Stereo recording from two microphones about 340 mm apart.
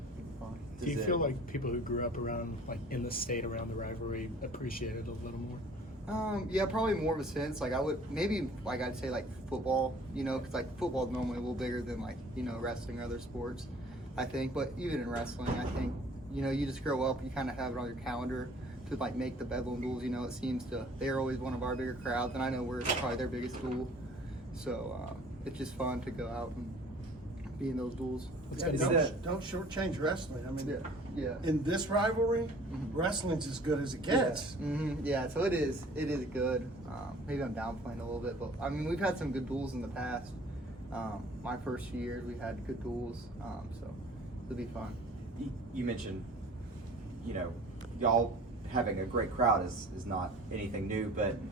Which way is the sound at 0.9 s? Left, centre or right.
Left.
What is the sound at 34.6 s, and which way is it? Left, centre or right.
Speech, centre.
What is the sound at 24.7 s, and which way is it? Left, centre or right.
Speech, centre.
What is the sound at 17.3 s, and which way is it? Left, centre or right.
Speech, centre.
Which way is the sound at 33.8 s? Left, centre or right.
Centre.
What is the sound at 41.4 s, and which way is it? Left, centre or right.
Speech, centre.